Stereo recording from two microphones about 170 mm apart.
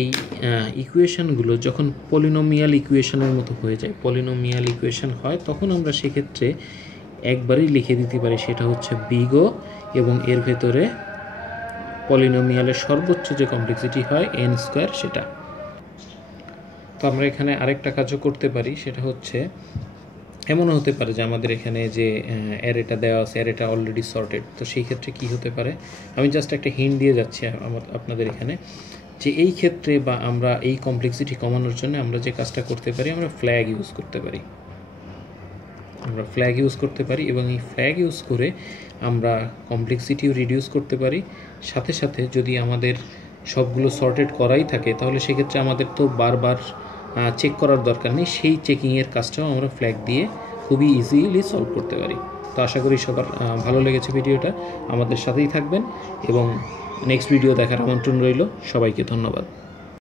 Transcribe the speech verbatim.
এই ইকুয়েশনগুলো যখন পলিনোমিয়াল ইকুয়েশনের মতো হয়ে যায়, পলিনোমিয়াল ইকুয়েশন হয়, তখন আমরা সেক্ষেত্রে একবারই লিখে দিতে পারি সেটা হচ্ছে বিগ ও, এবং এর ভেতরে পলিনোমিয়ালের সর্বোচ্চ যে কমপ্লেক্সিটি হয় এন স্কোয়ার সেটা। তো আমরা এখানে আরেকটা কাজও করতে পারি, সেটা হচ্ছে এমনও হতে পারে যে আমাদের এখানে যে অ্যারেটা দেওয়া আছে অ্যারেটা অলরেডি সর্টেড। তো সেই ক্ষেত্রে কি হতে পারে, আমি জাস্ট একটা হিন্ট দিয়ে যাচ্ছি আমার আপনাদের এখানে, যে এই ক্ষেত্রে বা আমরা এই কমপ্লেক্সিটি কমানোর জন্য আমরা যে কাজটা করতে পারি, আমরা ফ্ল্যাগ ইউজ করতে পারি আমরা ফ্ল্যাগ ইউজ করতে পারি এবং এই ফ্ল্যাগ ইউজ করে আমরা কমপ্লেক্সিটিও রিডিউস করতে পারি। সাথে সাথে যদি আমাদের সবগুলো সর্টেড করাই থাকে তাহলে সেক্ষেত্রে আমাদের তো বারবার চেক করার দরকার নেই, সেই চেকিংয়ের কাজটাও আমরা ফ্ল্যাগ দিয়ে খুবই ইজিলি সলভ করতে পারি। তো আশা করি সবার ভালো লেগেছে ভিডিওটা, আমাদের সাথেই থাকবেন এবং নেক্সট ভিডিও দেখার আমন্ত্রণ রইল। সবাইকে ধন্যবাদ।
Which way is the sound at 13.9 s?
55° left (ahead or behind).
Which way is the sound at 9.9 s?
10° right (ahead or behind).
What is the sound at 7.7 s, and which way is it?
Speech, 10° right (ahead or behind).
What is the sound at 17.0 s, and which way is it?
Speech, 55° left (ahead or behind).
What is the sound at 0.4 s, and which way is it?
Speech, 60° left (ahead or behind).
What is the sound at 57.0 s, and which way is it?
Speech, 45° left (ahead or behind).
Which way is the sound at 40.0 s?
60° left (ahead or behind).